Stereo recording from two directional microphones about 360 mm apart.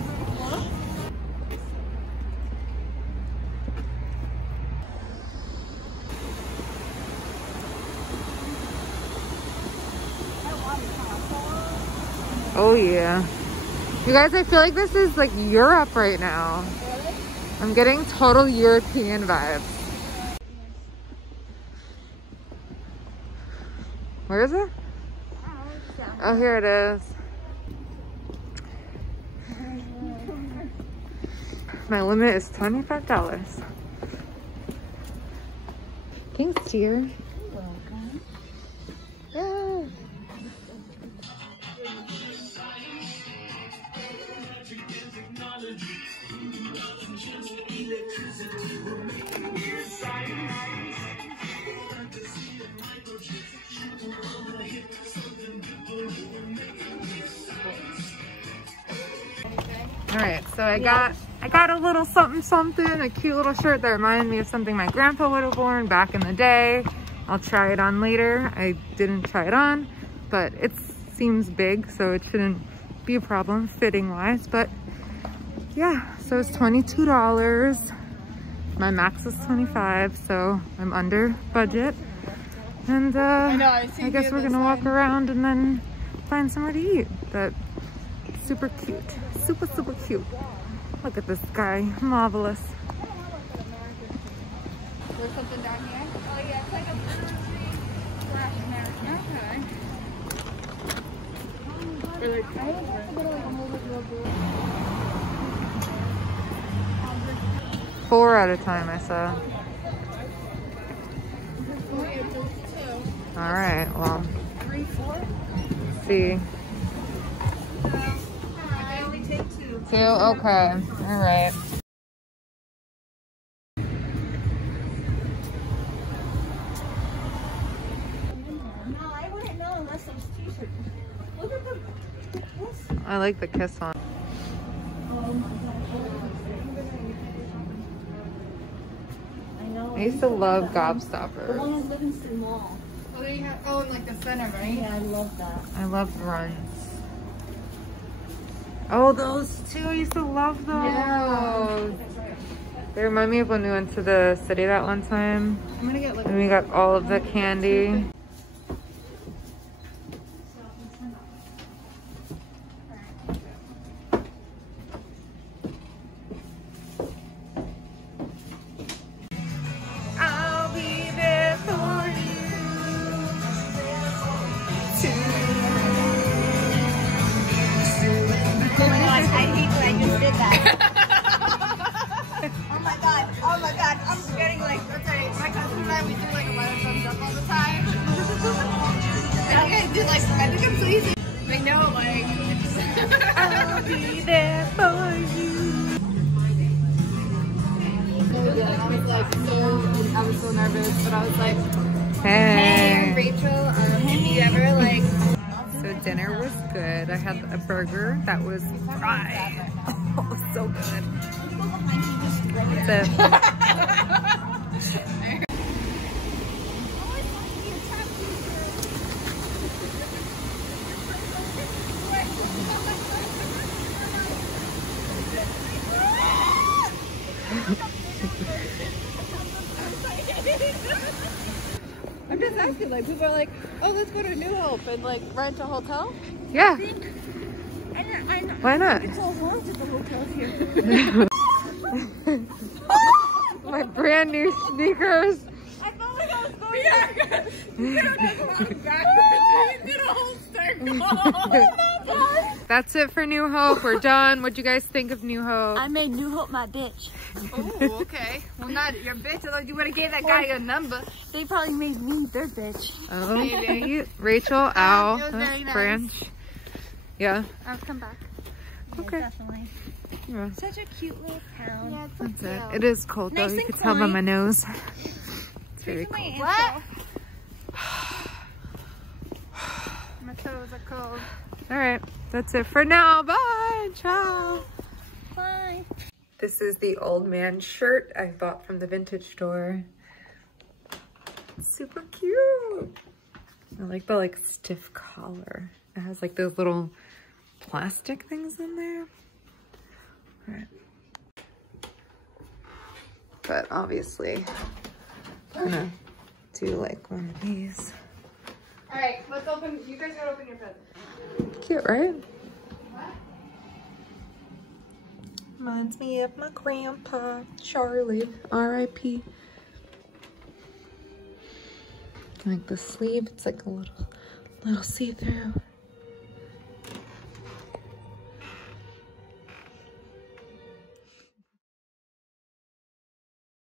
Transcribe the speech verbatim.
Oh yeah. You guys, I feel like this is like Europe right now. Really? I'm getting total European vibes. Where is it? Oh, here it is. My limit is twenty-five dollars. Thanks, dear. Welcome. Yeah. All right, so I got I got a little something something, a cute little shirt that reminded me of something my grandpa would have worn back in the day. I'll try it on later. I didn't try it on, but it seems big, so it shouldn't be a problem fitting wise. But yeah, so it's twenty-two dollars. My max is twenty-five, so I'm under budget. And uh, I, know, I, I guess we're gonna sign. walk around and then find somewhere to eat. But super cute, super, super cute. Look at this guy, marvelous. There's something down here? Oh yeah, it's like a blue tree slash American. Okay. Or like, I want to go to like a little bit real blue. Four at a time, I saw. All right, well. Three, four? See. I only take two. Two? Okay. All right. No, I wouldn't know unless those t-shirts. Look at them. I like the kiss one. Oh my God. I used to love Gobstoppers. The one in Livingston Mall. Oh, they have, oh, in like the center, right? Yeah, I love that. I love runs. Oh, those two. I used to love those. Yeah. They remind me of when we went to the city that one time. I'm gonna get like and we got all of the candy. I'll be there for you too. Oh my gosh, I hate that I just did that. Oh my god, oh my god, I'm getting like, that's right, my cousin and I, we do like a lot of thumbs up all the time. And I'm gonna do like, I think I'm so easy. Like, no, like, I'll be there for you. I was like, so, I was so nervous, but I was like, hey, hey Rachel, um, have you ever like... So dinner was good. I had a burger that was fried. Oh, so good. That's it. I'm just asking, like, people are like, oh, let's go to New Hope and like rent a hotel. Yeah. I think, and, and, why not? It's all haunted, the hotels here. My brand new sneakers. I felt like I was going yeah. to walk backwards. We did a whole circle. Oh my god. That's it for New Hope. We're done. What'd you guys think of New Hope? I made New Hope my bitch. Oh, okay. Well, not your bitch. I thought you would have gave that guy your number. They probably made me their bitch. Oh, maybe. Rachel, Al, um, nice. Branch. Yeah. I'll come back. Okay. Yeah, definitely. Yeah. Such a cute little town. Yeah, it's That's it. It is cold nice though. You can tell by my nose. It's very cold. What? My toes are cold. All right. That's it for now. Bye. Ciao. Bye. This is the old man shirt I bought from the vintage store. It's super cute. I like the like stiff collar. It has like those little plastic things in there. All right. But obviously, I'm gonna do like one of these. All right, let's open. You guys gotta open your present. Cute, right? Reminds me of my grandpa, Charlie, R I P Like the sleeve, it's like a little, little see-through.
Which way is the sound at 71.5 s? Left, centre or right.
Centre.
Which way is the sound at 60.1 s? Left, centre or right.
Centre.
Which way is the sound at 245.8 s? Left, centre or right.
Centre.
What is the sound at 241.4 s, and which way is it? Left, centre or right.
Dog, centre.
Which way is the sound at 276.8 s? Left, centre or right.
Right.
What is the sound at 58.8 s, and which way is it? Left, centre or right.
Music, left.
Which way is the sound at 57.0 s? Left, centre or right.
Left.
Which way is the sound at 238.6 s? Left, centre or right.
Centre.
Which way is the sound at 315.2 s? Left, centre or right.
Centre.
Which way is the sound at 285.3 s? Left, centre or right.
Right.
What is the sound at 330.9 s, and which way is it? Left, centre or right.
Music, centre.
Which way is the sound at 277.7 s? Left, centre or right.
Centre.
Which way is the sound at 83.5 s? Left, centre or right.
Right.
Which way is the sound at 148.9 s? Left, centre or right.
Centre.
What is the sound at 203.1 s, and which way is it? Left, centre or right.
Speech, left.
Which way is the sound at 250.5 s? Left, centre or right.
Left.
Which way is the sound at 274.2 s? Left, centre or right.
Centre.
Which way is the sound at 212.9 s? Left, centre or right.
Centre.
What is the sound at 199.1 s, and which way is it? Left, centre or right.
Speech, centre.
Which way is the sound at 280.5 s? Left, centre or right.
Centre.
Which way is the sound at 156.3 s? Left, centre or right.
Centre.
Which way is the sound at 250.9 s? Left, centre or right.
Centre.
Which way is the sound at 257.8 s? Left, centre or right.
Centre.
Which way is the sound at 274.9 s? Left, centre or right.
Right.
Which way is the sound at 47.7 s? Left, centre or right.
Centre.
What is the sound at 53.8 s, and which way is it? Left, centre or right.
Music, centre.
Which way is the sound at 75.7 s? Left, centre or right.
Centre.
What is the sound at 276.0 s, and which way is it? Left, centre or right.
Speech, right.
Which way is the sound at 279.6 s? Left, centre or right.
Centre.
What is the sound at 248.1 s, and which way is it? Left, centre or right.
Speech, left.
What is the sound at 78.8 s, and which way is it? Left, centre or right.
A woman's voice, centre.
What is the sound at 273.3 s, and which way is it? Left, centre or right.
Speech, right.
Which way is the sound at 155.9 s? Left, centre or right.
Left.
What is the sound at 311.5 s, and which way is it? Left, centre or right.
Speech, centre.